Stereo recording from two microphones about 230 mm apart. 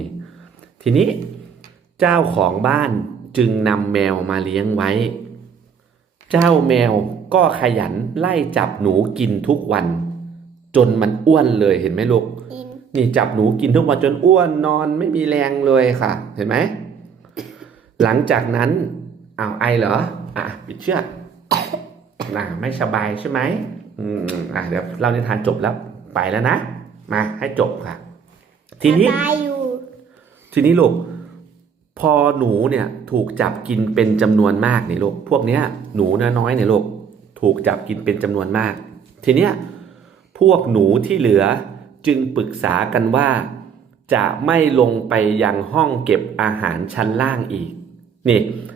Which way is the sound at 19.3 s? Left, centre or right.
Centre.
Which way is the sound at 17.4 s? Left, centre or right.
Centre.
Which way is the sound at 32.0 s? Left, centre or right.
Centre.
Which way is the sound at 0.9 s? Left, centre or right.
Centre.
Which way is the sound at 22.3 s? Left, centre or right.
Centre.